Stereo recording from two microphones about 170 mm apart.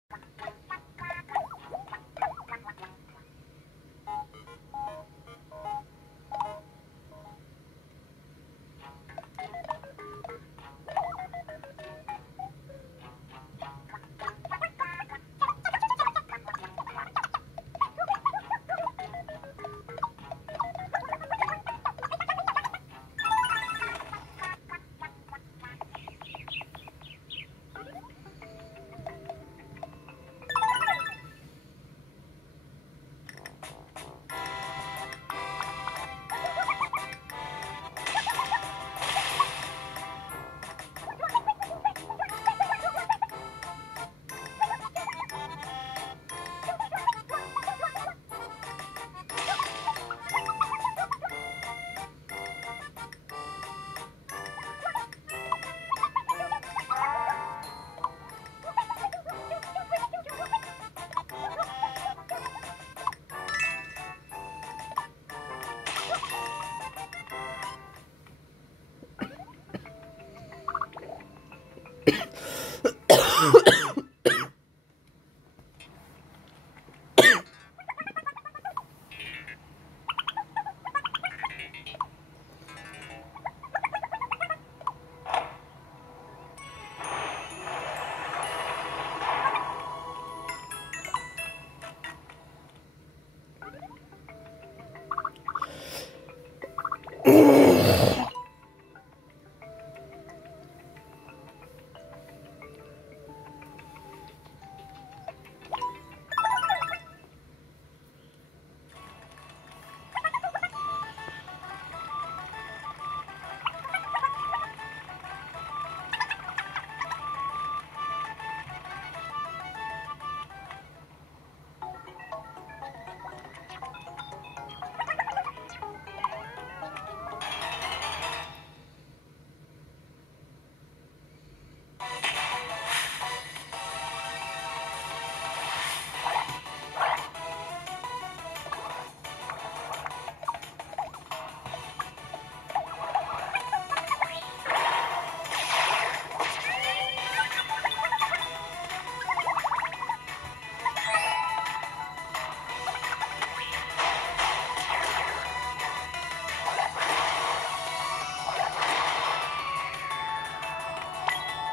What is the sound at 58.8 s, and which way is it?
Music, centre (ahead or behind).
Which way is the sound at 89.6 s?
Centre (ahead or behind).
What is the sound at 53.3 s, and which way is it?
Music, centre (ahead or behind).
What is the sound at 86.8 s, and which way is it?
Music, centre (ahead or behind).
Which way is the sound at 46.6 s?
Centre (ahead or behind).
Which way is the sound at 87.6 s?
Centre (ahead or behind).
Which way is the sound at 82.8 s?
5° right (ahead or behind).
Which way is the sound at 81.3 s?
Centre (ahead or behind).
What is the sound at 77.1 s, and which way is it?
Cough, centre (ahead or behind).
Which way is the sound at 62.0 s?
Centre (ahead or behind).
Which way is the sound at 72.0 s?
Centre (ahead or behind).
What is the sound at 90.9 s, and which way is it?
Music, 5° right (ahead or behind).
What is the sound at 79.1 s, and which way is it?
Music, 60° left (ahead or behind).